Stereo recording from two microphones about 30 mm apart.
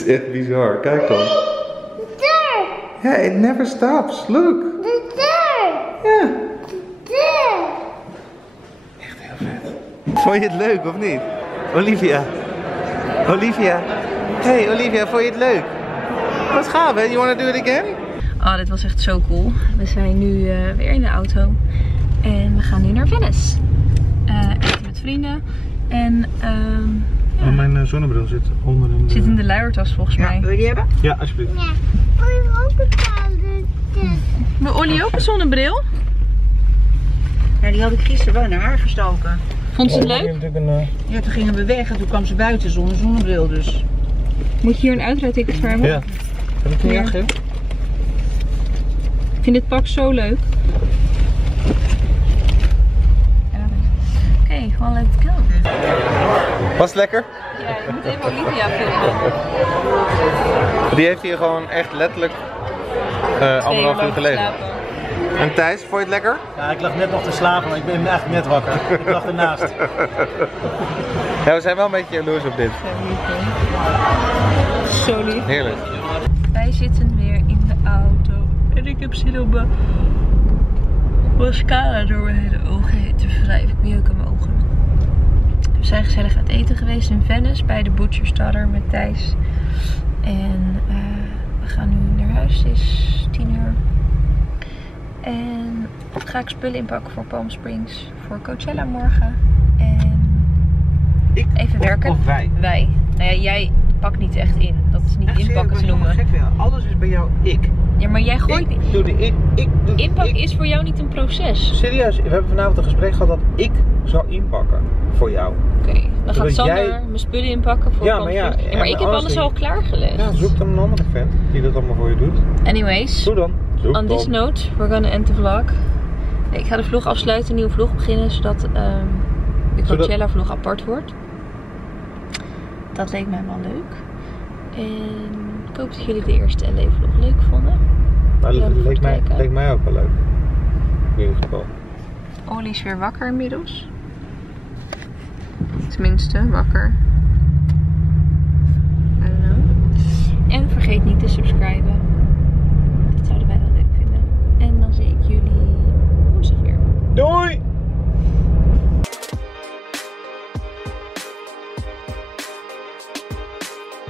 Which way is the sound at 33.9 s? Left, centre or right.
Centre.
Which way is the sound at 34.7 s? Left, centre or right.
Left.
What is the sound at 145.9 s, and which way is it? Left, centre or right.
Speech, centre.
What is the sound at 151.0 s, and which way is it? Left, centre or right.
Speech, centre.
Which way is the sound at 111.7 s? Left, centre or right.
Left.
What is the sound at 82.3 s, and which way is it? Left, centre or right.
Speech, centre.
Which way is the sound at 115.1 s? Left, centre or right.
Left.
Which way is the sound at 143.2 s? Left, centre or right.
Left.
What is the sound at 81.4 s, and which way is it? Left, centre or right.
Speech, centre.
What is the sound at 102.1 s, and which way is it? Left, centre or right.
Speech, left.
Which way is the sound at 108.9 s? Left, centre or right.
Left.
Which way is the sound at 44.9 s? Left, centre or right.
Centre.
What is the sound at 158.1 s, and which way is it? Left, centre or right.
Vehicle, right.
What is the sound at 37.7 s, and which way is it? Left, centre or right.
A woman's voice, centre.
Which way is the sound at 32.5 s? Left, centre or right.
Left.